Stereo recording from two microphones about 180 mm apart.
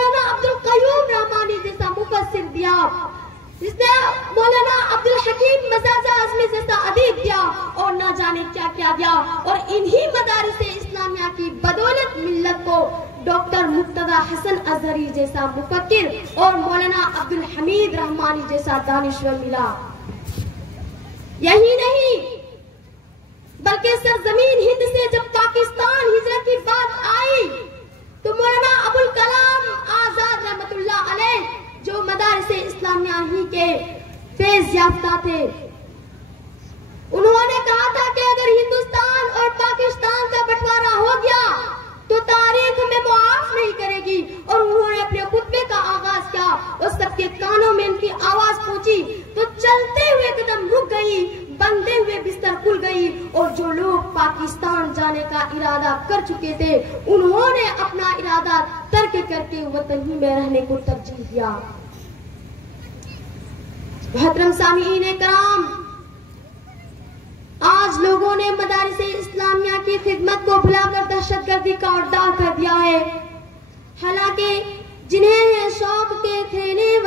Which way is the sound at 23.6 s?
40° right (ahead or behind).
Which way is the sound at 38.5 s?
40° right (ahead or behind).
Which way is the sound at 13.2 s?
40° right (ahead or behind).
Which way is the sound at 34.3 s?
40° right (ahead or behind).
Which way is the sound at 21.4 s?
40° right (ahead or behind).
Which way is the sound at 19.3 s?
40° right (ahead or behind).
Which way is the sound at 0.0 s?
40° right (ahead or behind).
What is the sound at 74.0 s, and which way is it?
A woman's voice, 40° right (ahead or behind).